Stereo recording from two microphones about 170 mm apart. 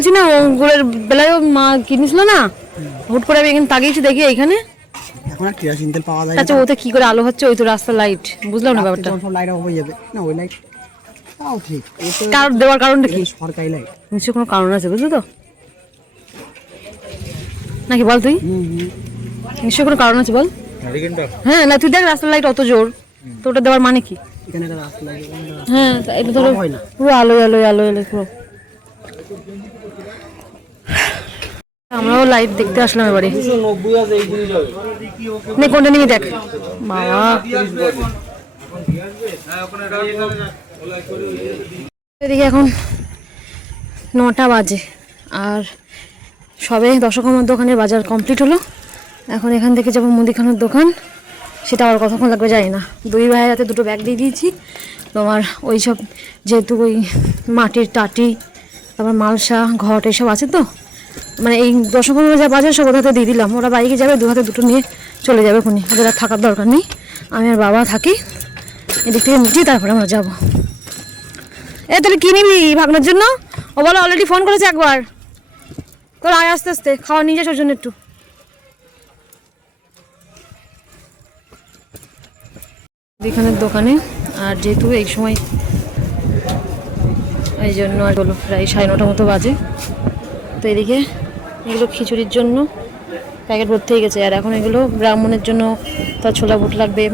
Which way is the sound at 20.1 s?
30° left (ahead or behind).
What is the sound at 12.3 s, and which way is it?
Speech, 5° left (ahead or behind).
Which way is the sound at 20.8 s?
75° left (ahead or behind).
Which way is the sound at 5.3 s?
50° left (ahead or behind).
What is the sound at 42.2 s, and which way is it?
A woman's voice, centre (ahead or behind).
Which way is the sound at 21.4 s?
25° left (ahead or behind).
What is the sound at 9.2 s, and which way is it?
Speech, 50° left (ahead or behind).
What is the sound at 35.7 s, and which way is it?
Speech, 5° right (ahead or behind).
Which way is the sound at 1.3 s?
30° left (ahead or behind).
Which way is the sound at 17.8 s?
5° left (ahead or behind).